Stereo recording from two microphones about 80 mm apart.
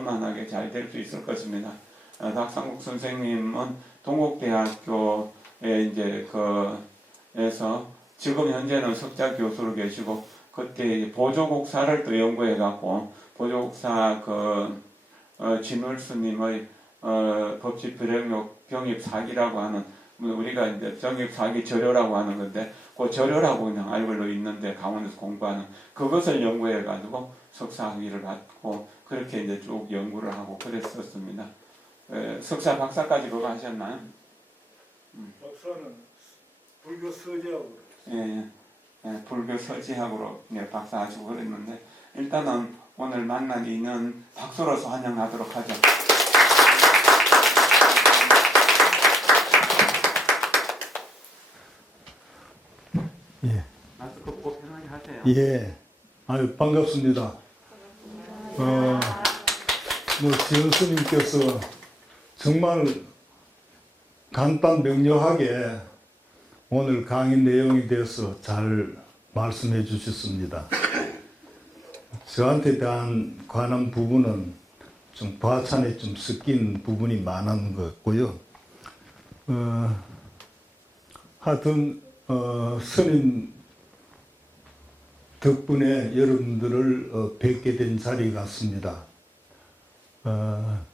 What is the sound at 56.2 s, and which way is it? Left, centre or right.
Speech, centre.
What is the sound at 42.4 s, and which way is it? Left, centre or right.
Speech, centre.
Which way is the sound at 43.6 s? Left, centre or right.
Right.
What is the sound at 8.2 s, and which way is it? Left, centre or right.
A man's voice, centre.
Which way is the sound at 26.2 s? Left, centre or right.
Centre.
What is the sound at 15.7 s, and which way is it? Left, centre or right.
Speech, centre.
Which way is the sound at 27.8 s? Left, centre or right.
Centre.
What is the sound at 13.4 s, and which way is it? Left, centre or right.
A man's voice, centre.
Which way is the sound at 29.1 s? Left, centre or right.
Centre.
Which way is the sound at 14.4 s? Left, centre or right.
Right.